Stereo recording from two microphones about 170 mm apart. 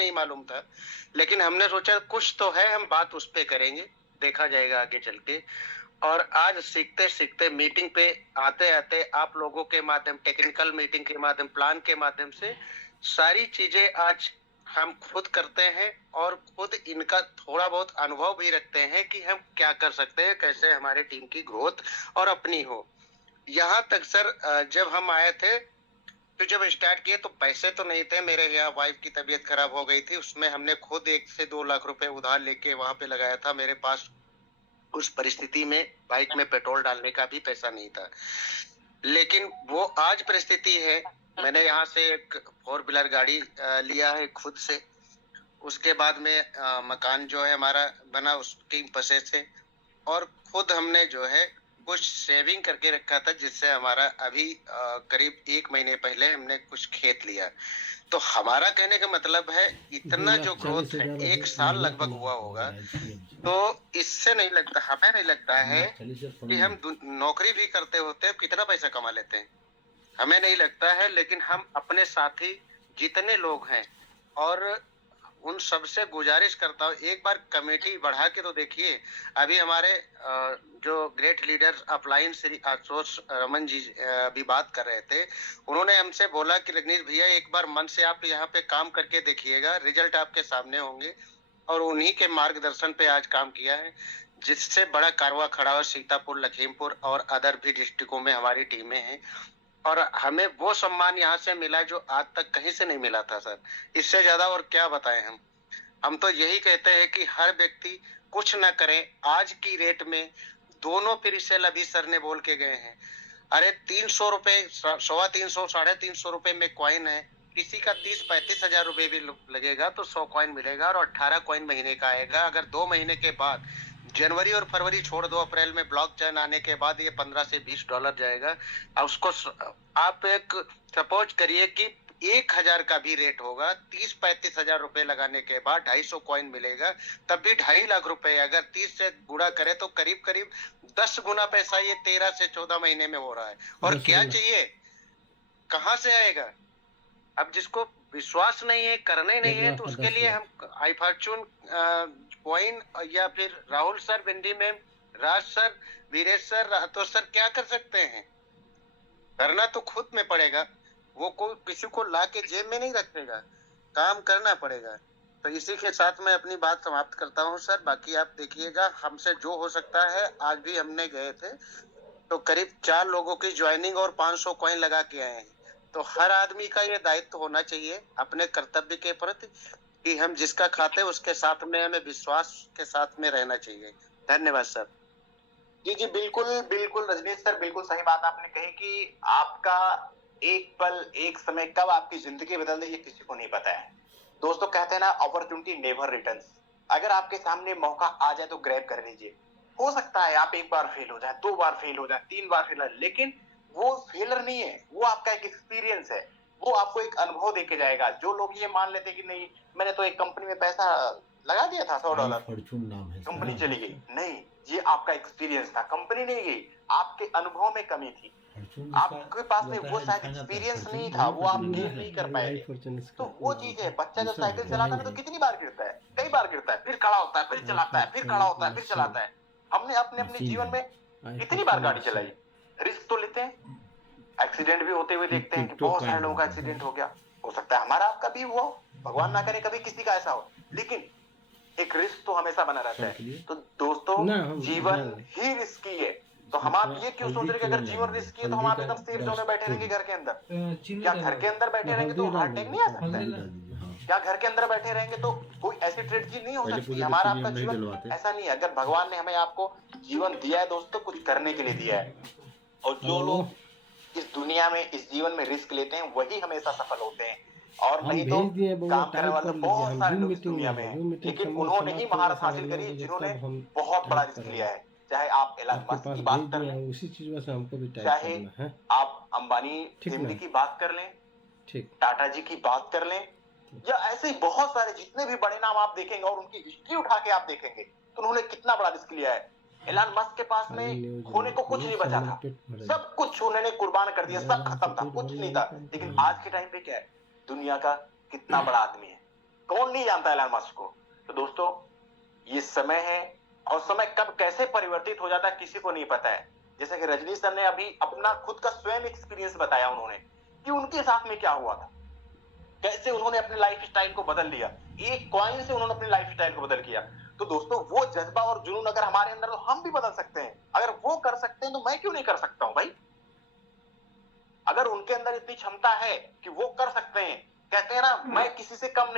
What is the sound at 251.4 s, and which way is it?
A man's voice, 25° left (ahead or behind).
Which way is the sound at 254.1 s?
25° left (ahead or behind).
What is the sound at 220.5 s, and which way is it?
Speech, 20° left (ahead or behind).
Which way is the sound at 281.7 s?
5° left (ahead or behind).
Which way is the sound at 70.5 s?
25° left (ahead or behind).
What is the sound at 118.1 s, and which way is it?
A man's voice, 20° left (ahead or behind).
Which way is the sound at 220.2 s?
35° left (ahead or behind).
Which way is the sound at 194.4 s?
20° left (ahead or behind).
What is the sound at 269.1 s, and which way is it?
Speech, 20° left (ahead or behind).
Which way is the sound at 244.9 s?
30° left (ahead or behind).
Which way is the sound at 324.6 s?
20° left (ahead or behind).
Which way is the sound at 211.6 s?
20° left (ahead or behind).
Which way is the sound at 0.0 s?
20° left (ahead or behind).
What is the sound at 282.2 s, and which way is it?
Speech, 20° left (ahead or behind).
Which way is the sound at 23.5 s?
20° left (ahead or behind).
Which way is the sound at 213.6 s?
25° left (ahead or behind).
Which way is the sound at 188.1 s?
25° left (ahead or behind).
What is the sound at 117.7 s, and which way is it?
Radio, 20° left (ahead or behind).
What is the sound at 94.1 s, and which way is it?
Speech, 20° left (ahead or behind).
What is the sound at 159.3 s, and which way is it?
A man's voice, 20° left (ahead or behind).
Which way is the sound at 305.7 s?
20° left (ahead or behind).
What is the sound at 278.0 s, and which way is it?
Speech, 20° left (ahead or behind).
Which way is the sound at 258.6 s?
25° left (ahead or behind).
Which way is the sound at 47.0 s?
20° left (ahead or behind).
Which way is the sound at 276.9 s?
10° left (ahead or behind).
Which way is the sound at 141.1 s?
20° left (ahead or behind).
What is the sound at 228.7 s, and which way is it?
Speech, 30° left (ahead or behind).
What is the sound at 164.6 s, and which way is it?
A man's voice, 20° left (ahead or behind).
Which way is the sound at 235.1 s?
25° left (ahead or behind).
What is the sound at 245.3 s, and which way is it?
A man's voice, 20° left (ahead or behind).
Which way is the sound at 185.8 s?
20° left (ahead or behind).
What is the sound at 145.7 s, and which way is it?
A man's voice, 20° left (ahead or behind).